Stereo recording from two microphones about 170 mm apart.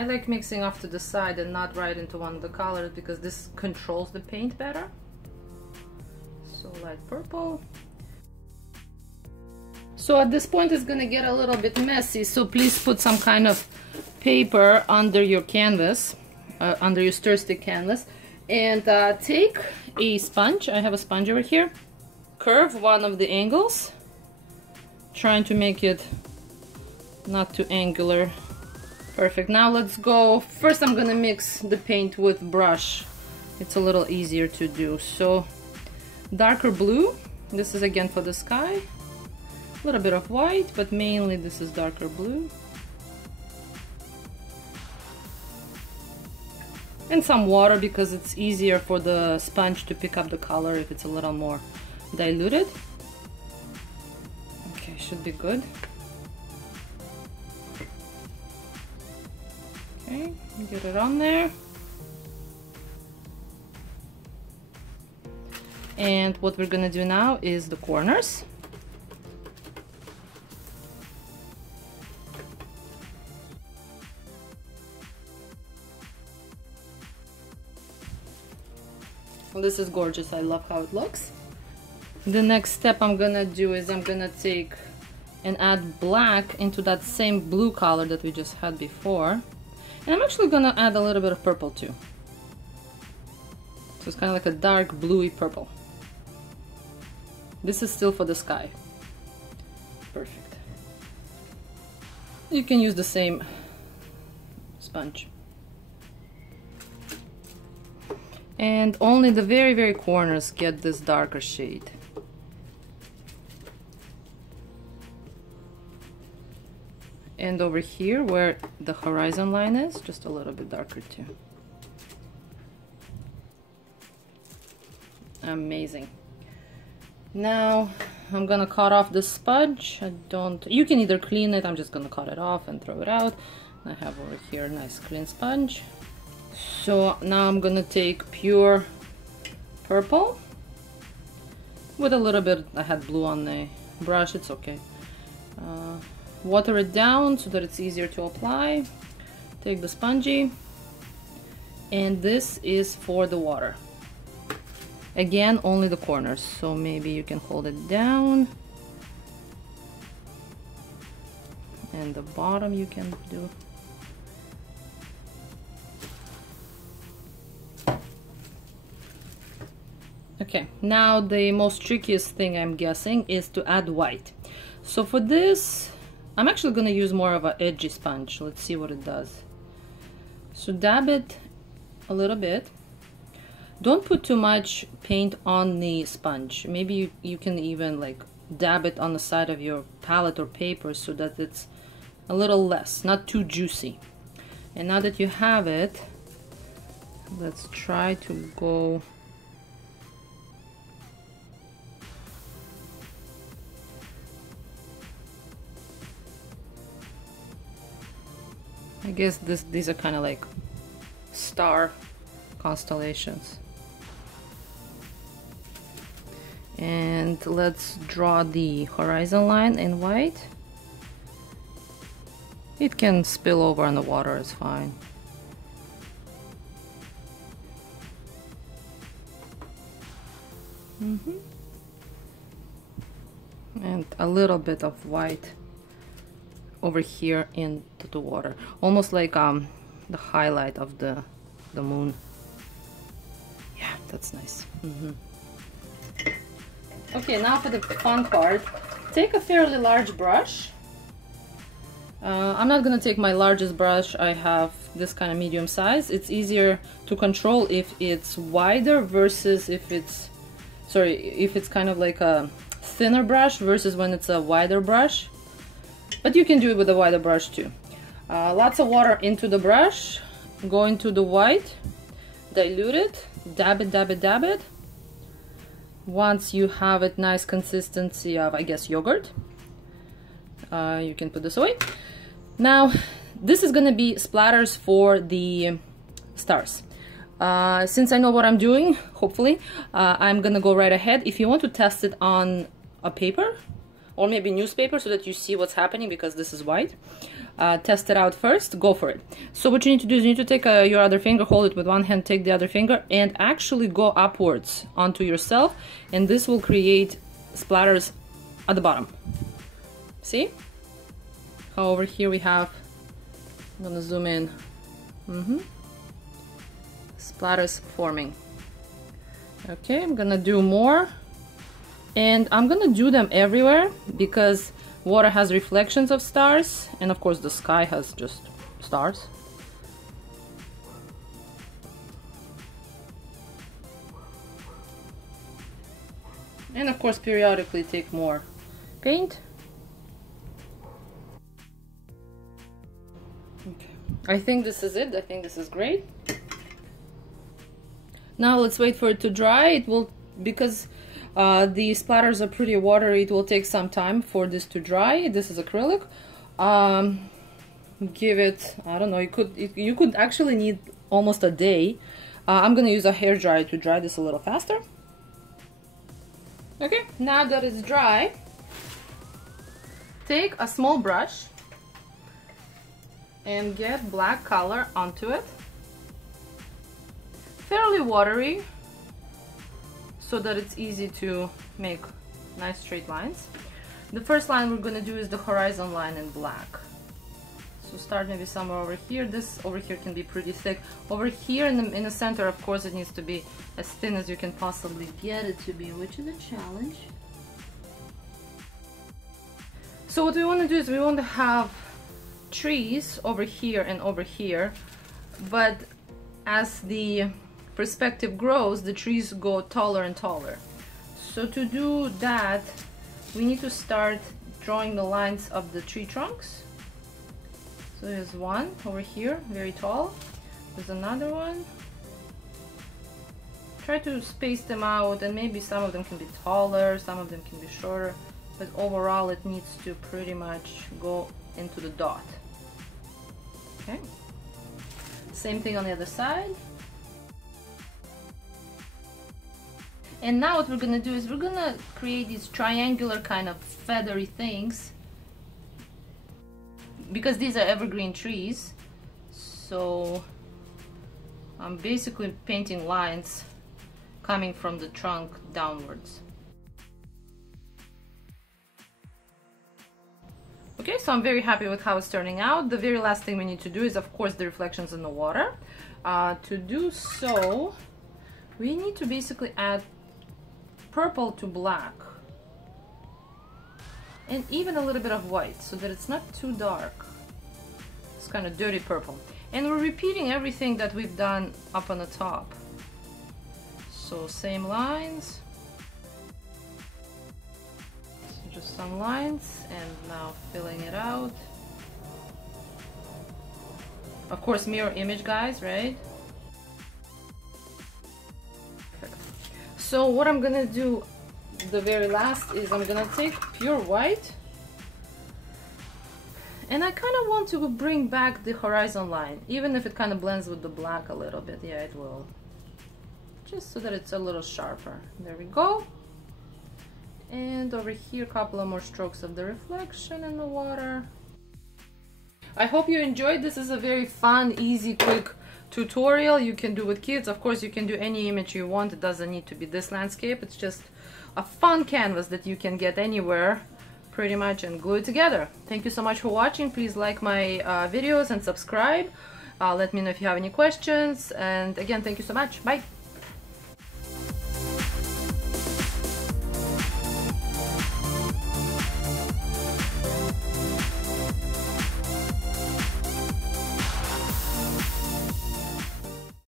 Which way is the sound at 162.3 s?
55° right (ahead or behind).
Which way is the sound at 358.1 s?
45° right (ahead or behind).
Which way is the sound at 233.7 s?
60° right (ahead or behind).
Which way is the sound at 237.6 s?
35° right (ahead or behind).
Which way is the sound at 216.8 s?
55° right (ahead or behind).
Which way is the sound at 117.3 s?
55° right (ahead or behind).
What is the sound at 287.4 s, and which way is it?
Speech, 20° right (ahead or behind).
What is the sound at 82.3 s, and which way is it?
Speech, 40° right (ahead or behind).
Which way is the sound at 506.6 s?
20° right (ahead or behind).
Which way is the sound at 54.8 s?
40° right (ahead or behind).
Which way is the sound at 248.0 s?
55° right (ahead or behind).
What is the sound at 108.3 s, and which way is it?
Speech, 40° right (ahead or behind).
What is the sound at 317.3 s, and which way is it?
A woman's voice, 20° right (ahead or behind).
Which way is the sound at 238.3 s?
55° right (ahead or behind).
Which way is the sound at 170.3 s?
30° right (ahead or behind).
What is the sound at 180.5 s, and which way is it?
Speech, 40° right (ahead or behind).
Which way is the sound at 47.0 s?
45° right (ahead or behind).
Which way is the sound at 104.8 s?
35° right (ahead or behind).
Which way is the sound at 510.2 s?
15° right (ahead or behind).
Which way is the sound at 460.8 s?
10° right (ahead or behind).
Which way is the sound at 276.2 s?
30° right (ahead or behind).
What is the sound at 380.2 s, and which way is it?
Speech, 10° right (ahead or behind).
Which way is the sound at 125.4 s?
45° right (ahead or behind).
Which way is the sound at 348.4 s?
35° right (ahead or behind).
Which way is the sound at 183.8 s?
35° right (ahead or behind).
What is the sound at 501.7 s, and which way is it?
Stir, 35° right (ahead or behind).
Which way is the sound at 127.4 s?
50° right (ahead or behind).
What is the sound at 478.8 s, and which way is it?
Speech, centre (ahead or behind).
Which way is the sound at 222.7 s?
65° right (ahead or behind).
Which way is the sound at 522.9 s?
35° right (ahead or behind).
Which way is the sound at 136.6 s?
40° right (ahead or behind).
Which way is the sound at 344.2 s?
20° right (ahead or behind).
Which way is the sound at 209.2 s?
50° right (ahead or behind).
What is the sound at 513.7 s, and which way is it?
A woman's voice, 20° right (ahead or behind).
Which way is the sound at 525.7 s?
Centre (ahead or behind).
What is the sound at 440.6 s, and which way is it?
A woman's voice, 5° right (ahead or behind).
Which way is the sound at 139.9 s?
40° right (ahead or behind).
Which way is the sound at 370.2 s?
10° right (ahead or behind).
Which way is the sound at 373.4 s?
20° right (ahead or behind).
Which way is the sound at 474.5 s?
20° right (ahead or behind).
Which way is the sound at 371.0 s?
10° left (ahead or behind).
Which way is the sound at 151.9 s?
40° right (ahead or behind).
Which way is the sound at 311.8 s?
35° right (ahead or behind).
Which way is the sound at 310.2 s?
35° right (ahead or behind).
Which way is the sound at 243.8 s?
45° right (ahead or behind).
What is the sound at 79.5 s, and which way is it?
A woman's voice, 35° right (ahead or behind).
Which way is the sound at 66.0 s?
45° right (ahead or behind).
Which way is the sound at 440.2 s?
5° right (ahead or behind).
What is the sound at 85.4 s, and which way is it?
A woman's voice, 40° right (ahead or behind).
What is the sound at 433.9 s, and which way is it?
Speech, 10° right (ahead or behind).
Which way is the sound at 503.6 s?
30° right (ahead or behind).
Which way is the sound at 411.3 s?
10° right (ahead or behind).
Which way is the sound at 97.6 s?
35° right (ahead or behind).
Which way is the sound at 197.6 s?
50° right (ahead or behind).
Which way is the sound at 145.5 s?
35° right (ahead or behind).